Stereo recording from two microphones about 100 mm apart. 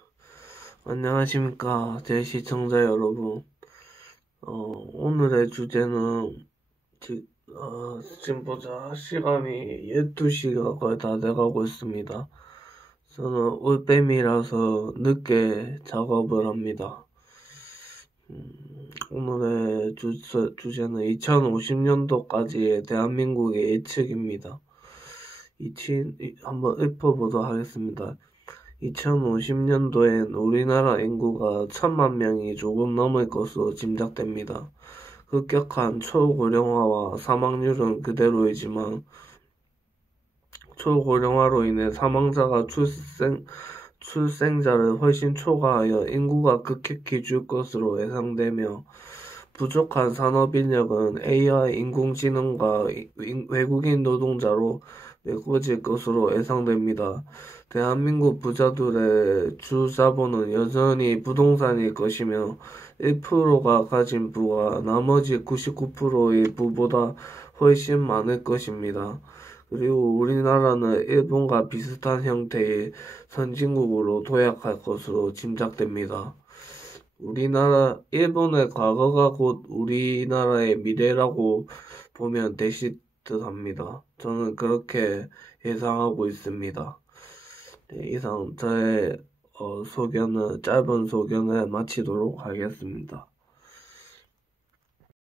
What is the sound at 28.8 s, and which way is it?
Speech, 35° left (ahead or behind).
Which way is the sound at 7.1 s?
20° left (ahead or behind).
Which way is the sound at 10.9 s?
45° left (ahead or behind).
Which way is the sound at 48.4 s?
30° left (ahead or behind).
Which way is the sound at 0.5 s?
30° left (ahead or behind).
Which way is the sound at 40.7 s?
25° left (ahead or behind).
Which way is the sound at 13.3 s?
40° left (ahead or behind).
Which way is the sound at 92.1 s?
20° left (ahead or behind).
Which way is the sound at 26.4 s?
25° left (ahead or behind).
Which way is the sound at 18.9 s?
30° left (ahead or behind).